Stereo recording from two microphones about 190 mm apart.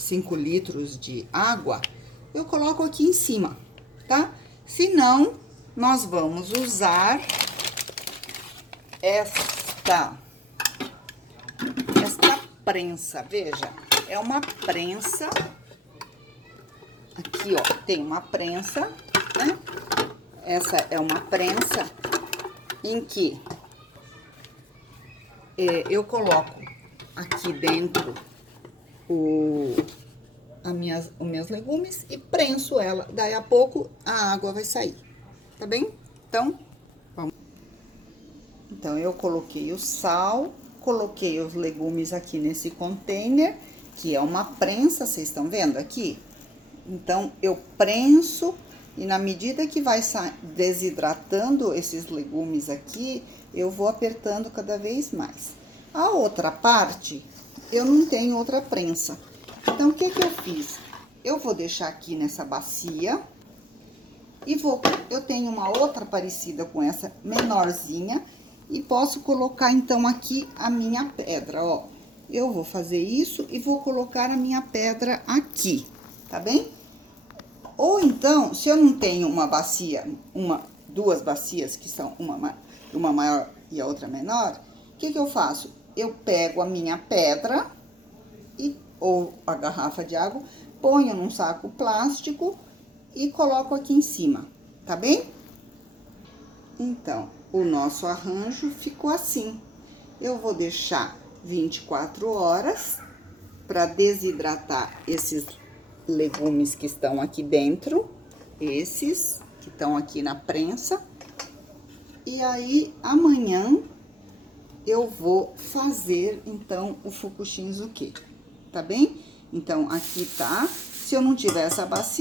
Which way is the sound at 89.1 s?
25° right (ahead or behind).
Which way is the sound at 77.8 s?
25° right (ahead or behind).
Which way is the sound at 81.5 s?
25° right (ahead or behind).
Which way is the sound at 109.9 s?
20° right (ahead or behind).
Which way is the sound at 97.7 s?
20° right (ahead or behind).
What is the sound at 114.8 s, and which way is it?
A woman's voice, 20° right (ahead or behind).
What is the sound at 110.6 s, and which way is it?
Speech, 35° right (ahead or behind).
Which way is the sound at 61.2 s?
30° right (ahead or behind).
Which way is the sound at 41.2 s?
15° right (ahead or behind).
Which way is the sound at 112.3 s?
25° right (ahead or behind).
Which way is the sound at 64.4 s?
30° right (ahead or behind).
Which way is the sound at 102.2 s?
20° right (ahead or behind).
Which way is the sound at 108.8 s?
45° right (ahead or behind).